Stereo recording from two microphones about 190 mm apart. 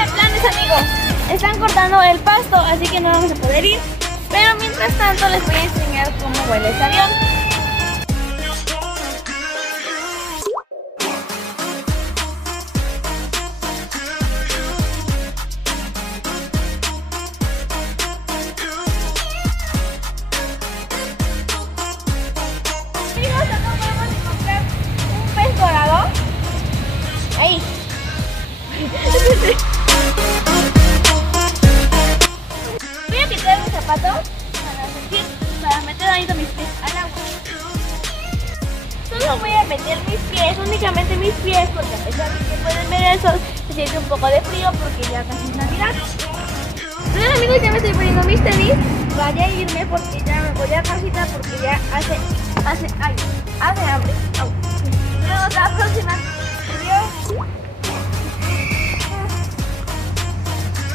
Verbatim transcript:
Planes, amigos. Están cortando el pasto, así que no vamos a poder ir. Pero mientras tanto les voy a enseñar cómo vuela este avión. Amigos, acá podemos encontrar un pez dorado. Ahí. Voy a quitar un zapato para sentir, para meter ahí mis pies al agua. Solo voy a meter mis pies, únicamente mis pies, porque a pesar de que pueden ver el sol, se siente un poco de frío porque ya casi es Navidad. Bueno, amigos, ya me estoy poniendo mis tenis. Vaya a irme porque ya me voy a casita porque ya hace, hace, ay, hace hambre. Oh. Nos vemos la próxima. Adiós.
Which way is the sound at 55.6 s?
15° right (ahead or behind).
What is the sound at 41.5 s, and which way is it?
Speech, 5° right (ahead or behind).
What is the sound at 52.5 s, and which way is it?
Speech, centre (ahead or behind).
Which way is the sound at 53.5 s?
15° right (ahead or behind).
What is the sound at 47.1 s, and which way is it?
Speech, centre (ahead or behind).